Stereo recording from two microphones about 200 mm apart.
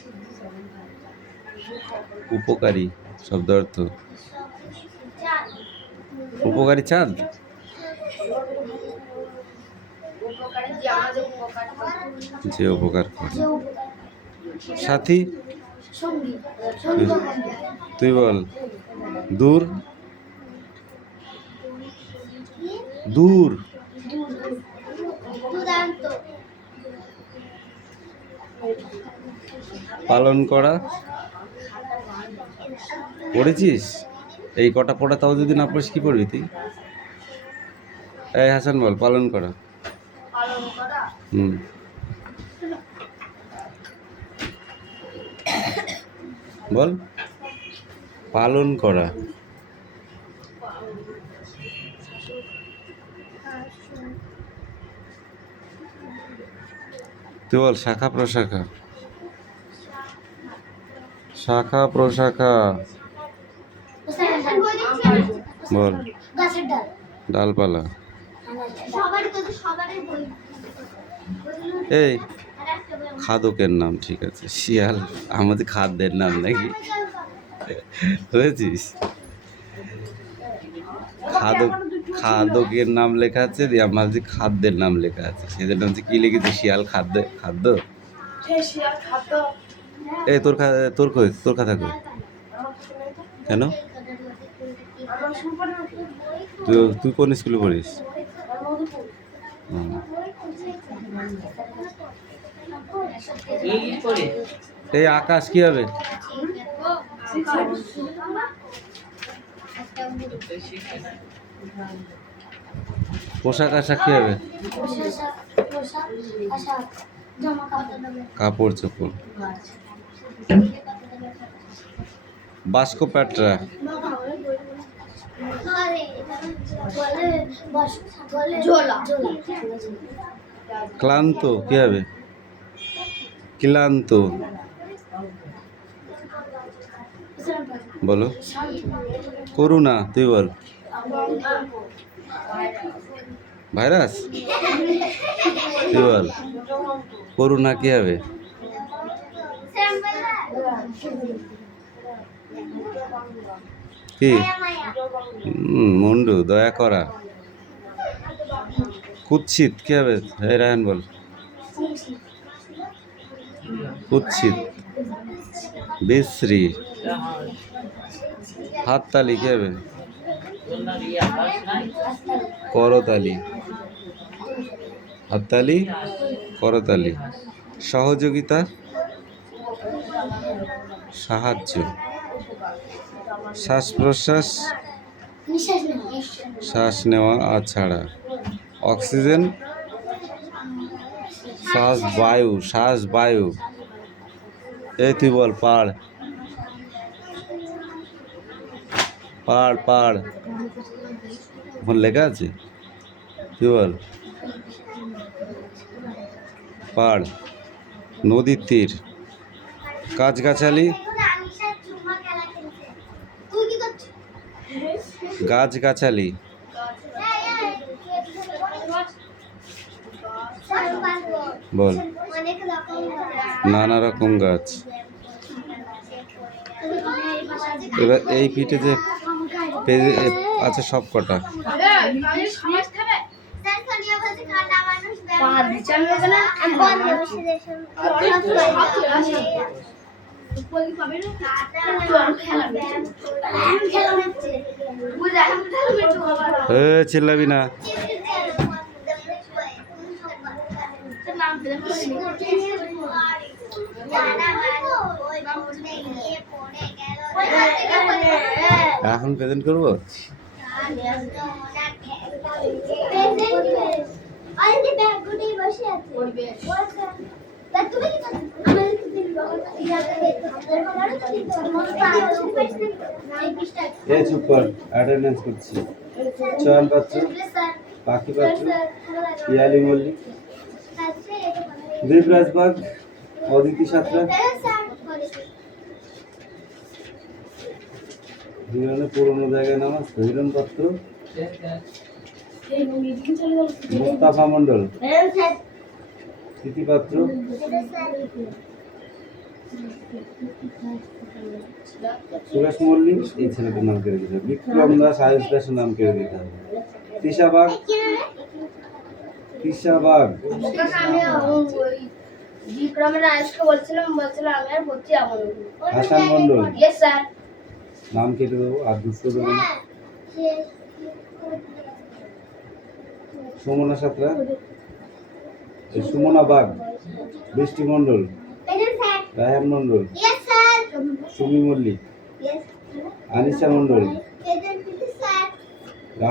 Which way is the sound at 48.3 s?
45° right (ahead or behind).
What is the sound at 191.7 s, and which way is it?
Speech, 35° right (ahead or behind).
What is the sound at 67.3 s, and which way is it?
Speech, 50° right (ahead or behind).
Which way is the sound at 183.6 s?
50° right (ahead or behind).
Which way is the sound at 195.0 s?
60° right (ahead or behind).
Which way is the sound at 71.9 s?
55° right (ahead or behind).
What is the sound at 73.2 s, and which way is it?
Speech, 55° right (ahead or behind).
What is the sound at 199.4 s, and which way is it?
Speech, 55° right (ahead or behind).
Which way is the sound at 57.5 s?
55° right (ahead or behind).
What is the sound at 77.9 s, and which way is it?
Speech, 55° right (ahead or behind).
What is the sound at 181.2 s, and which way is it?
Speech, 50° right (ahead or behind).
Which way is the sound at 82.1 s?
55° right (ahead or behind).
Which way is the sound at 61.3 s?
30° right (ahead or behind).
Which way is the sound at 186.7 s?
50° right (ahead or behind).